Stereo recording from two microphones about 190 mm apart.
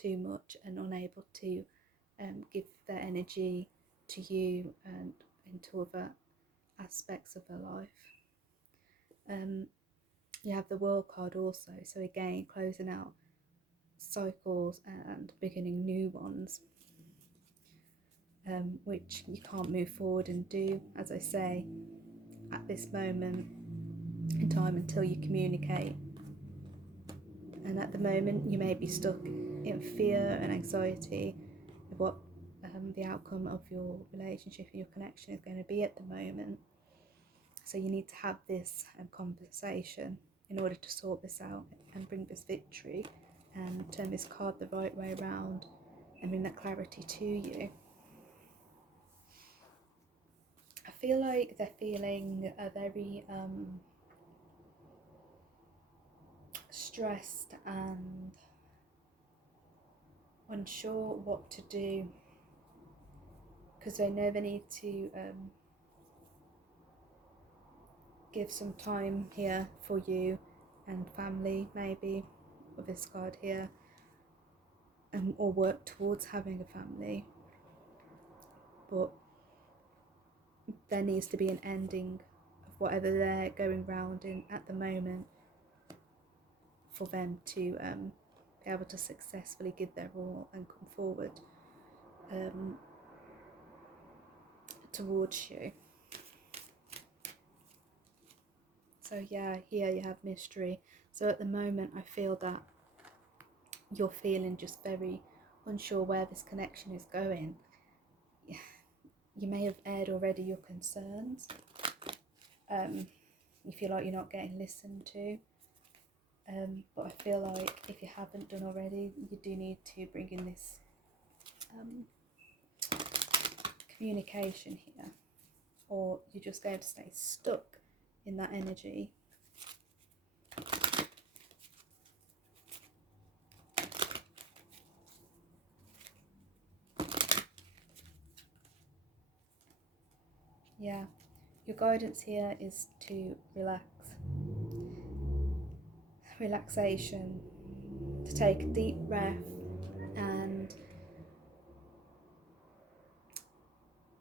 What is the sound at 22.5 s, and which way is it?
A woman's voice, 50° right (ahead or behind).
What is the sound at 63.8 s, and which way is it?
Speech, 45° right (ahead or behind).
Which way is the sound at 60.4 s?
45° right (ahead or behind).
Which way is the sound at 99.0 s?
50° right (ahead or behind).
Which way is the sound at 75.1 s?
50° right (ahead or behind).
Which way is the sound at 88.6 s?
50° right (ahead or behind).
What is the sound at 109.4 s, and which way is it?
Speech, 50° right (ahead or behind).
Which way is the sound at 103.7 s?
40° right (ahead or behind).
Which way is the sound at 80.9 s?
45° right (ahead or behind).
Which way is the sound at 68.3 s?
45° right (ahead or behind).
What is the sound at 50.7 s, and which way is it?
Speech, 45° right (ahead or behind).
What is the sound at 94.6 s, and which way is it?
Speech, 40° right (ahead or behind).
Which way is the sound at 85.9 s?
15° right (ahead or behind).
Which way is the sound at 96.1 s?
35° right (ahead or behind).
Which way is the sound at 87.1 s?
50° right (ahead or behind).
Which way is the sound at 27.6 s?
50° right (ahead or behind).